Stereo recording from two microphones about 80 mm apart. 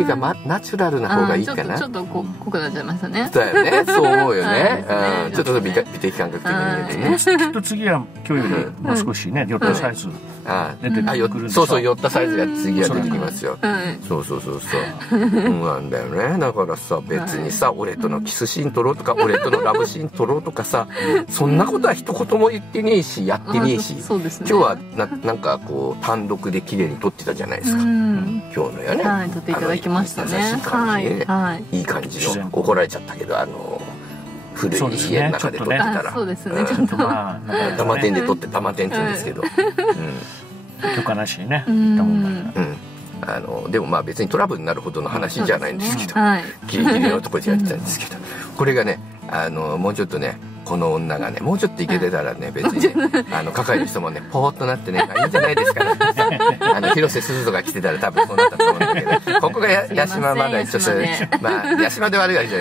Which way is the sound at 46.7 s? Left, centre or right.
Centre.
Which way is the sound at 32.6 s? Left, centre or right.
Centre.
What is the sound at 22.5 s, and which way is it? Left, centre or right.
Speech, centre.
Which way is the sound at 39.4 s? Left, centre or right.
Centre.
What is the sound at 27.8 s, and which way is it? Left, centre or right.
Speech, centre.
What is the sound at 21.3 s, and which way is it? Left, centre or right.
Speech, centre.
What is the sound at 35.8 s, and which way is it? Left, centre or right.
Speech, centre.